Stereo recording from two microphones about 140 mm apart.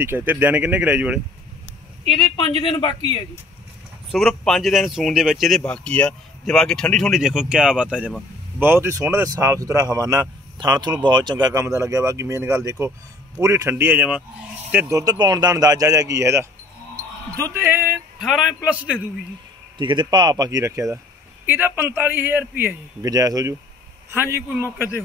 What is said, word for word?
ठीक है, ते दिन किन्ने कराए जी बड़े? ये पांच दिन बाकी है जी। सो वीरो पांच दिन सून दे विच इहदे बाकी आ ते बाकी ठंडी ठंडी देखो क्या बात है जमा, बहुत ही सोहना ते साफ सुथरा हवाना, थान थुन बहुत चंगा काम दा लग्या। बाकी मेन गल देखो पूरी ठंडी है जमा। ते दुध पाउण दा अंदाजा जा की है इहदा? दुध अठारह प्लस दे दूगी जी। ठीक है, ते भाव आपा की रखिया दा? इहदा पैंताली हज़ार रुपया जी। गुजाइश हो जू? हाँ जी, कोई मौके ते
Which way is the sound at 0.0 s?
15° right (ahead or behind).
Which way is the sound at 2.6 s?
35° left (ahead or behind).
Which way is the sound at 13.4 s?
20° right (ahead or behind).